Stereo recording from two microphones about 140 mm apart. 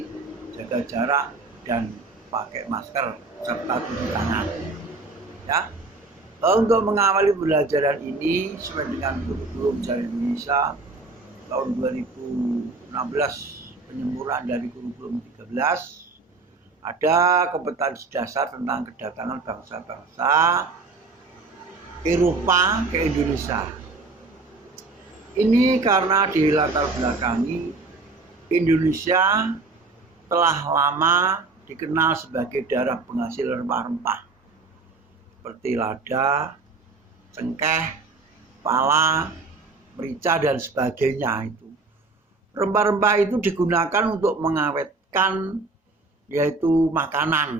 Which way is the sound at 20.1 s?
20° right (ahead or behind).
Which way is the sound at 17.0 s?
20° right (ahead or behind).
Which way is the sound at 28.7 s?
20° right (ahead or behind).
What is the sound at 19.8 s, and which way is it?
Speech, 45° right (ahead or behind).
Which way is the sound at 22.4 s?
20° right (ahead or behind).